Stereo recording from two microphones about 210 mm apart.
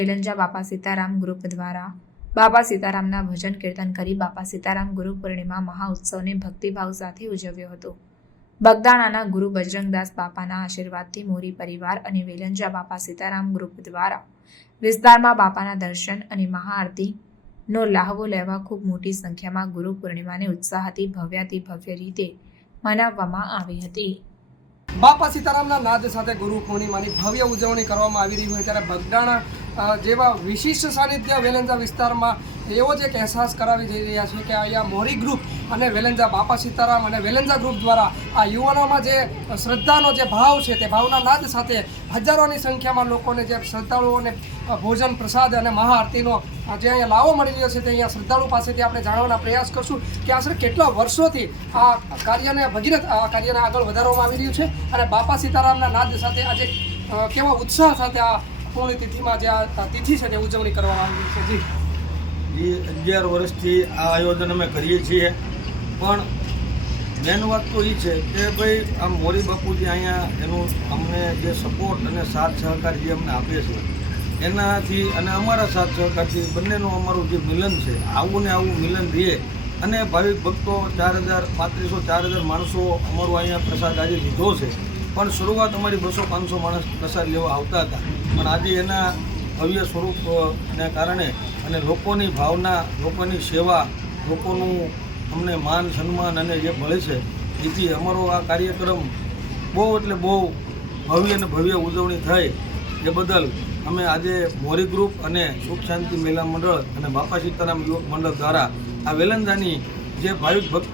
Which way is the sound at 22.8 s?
20° left (ahead or behind).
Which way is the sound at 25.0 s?
25° right (ahead or behind).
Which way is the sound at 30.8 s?
25° right (ahead or behind).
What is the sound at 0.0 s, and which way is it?
A woman's voice, 15° left (ahead or behind).